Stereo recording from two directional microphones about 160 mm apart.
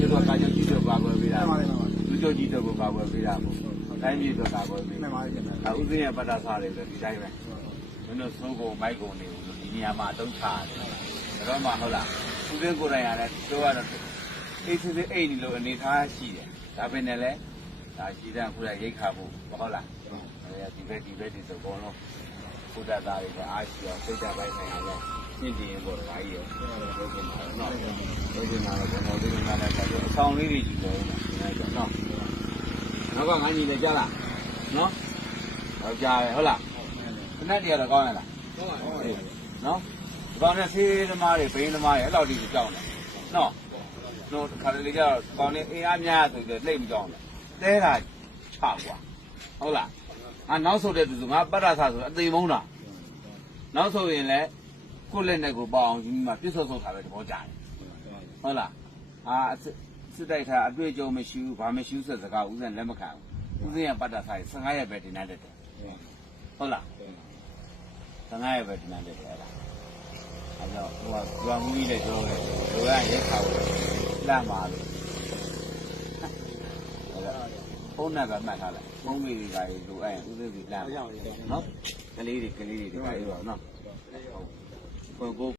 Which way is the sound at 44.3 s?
Centre (ahead or behind).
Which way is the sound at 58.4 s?
10° right (ahead or behind).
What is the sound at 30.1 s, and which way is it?
Speech, 10° right (ahead or behind).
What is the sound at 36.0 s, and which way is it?
Speech, 5° left (ahead or behind).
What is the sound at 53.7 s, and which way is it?
A man's voice, 10° right (ahead or behind).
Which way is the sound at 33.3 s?
30° left (ahead or behind).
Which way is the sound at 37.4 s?
20° right (ahead or behind).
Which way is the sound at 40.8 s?
10° right (ahead or behind).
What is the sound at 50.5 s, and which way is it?
Speech, centre (ahead or behind).